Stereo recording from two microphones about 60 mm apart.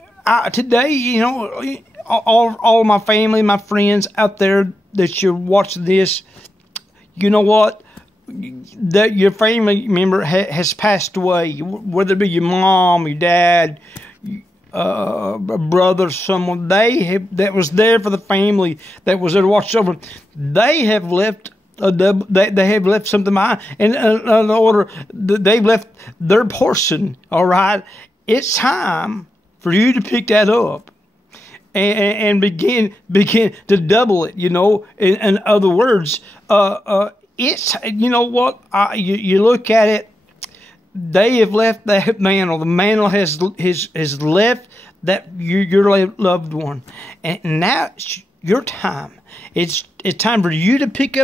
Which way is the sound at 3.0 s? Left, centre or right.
Left.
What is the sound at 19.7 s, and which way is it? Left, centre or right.
Speech, centre.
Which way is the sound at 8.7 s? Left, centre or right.
Left.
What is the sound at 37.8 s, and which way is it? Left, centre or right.
Speech, left.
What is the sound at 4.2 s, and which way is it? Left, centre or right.
Speech, left.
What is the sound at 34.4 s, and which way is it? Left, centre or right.
Speech, left.